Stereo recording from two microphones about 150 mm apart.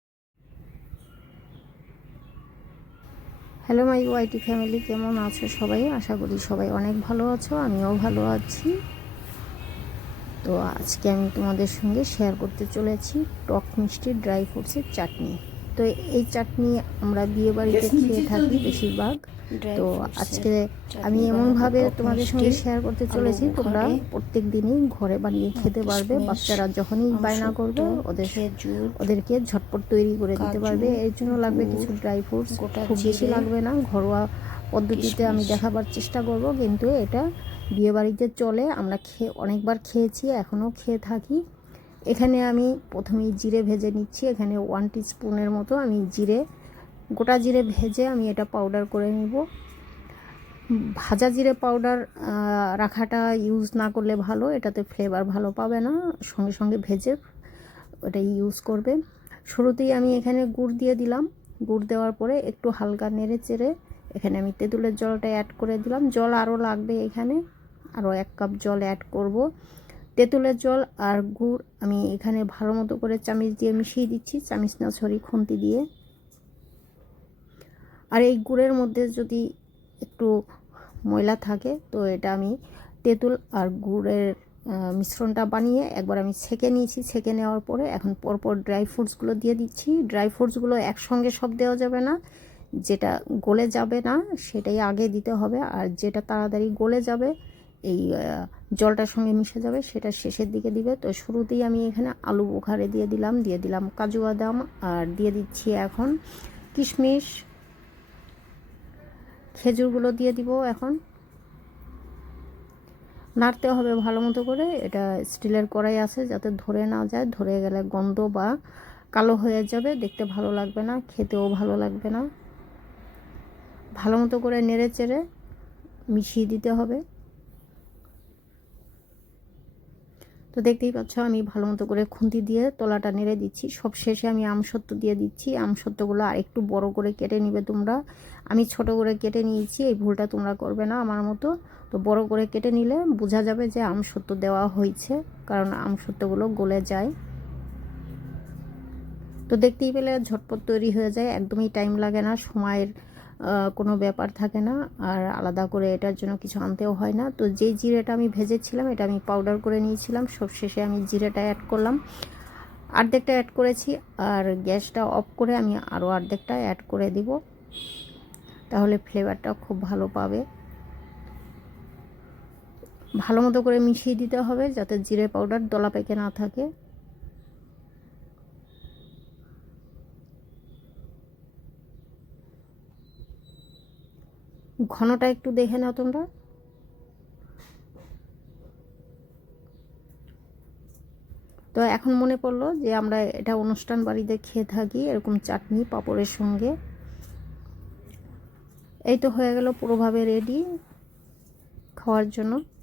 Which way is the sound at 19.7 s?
20° left (ahead or behind).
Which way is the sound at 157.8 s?
15° left (ahead or behind).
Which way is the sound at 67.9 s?
15° left (ahead or behind).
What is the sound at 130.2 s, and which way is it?
Speech, 10° left (ahead or behind).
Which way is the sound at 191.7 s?
15° left (ahead or behind).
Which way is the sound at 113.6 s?
10° left (ahead or behind).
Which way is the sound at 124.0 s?
10° left (ahead or behind).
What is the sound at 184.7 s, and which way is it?
A woman's voice, 5° left (ahead or behind).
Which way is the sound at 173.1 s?
10° left (ahead or behind).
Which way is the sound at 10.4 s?
20° left (ahead or behind).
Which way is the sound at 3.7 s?
20° left (ahead or behind).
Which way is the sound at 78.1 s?
15° left (ahead or behind).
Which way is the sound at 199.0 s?
10° left (ahead or behind).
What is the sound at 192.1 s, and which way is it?
A woman's voice, 5° left (ahead or behind).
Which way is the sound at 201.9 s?
10° left (ahead or behind).